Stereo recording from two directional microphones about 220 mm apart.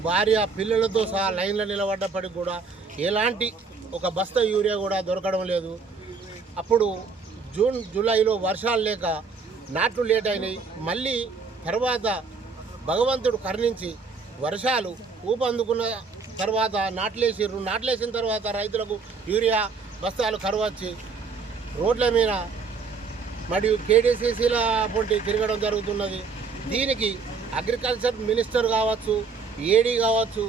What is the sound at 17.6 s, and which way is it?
Speech, 30° right (ahead or behind).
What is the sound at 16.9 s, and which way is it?
Speech, 30° right (ahead or behind).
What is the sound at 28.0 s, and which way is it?
Speech, 5° right (ahead or behind).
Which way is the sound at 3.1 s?
30° right (ahead or behind).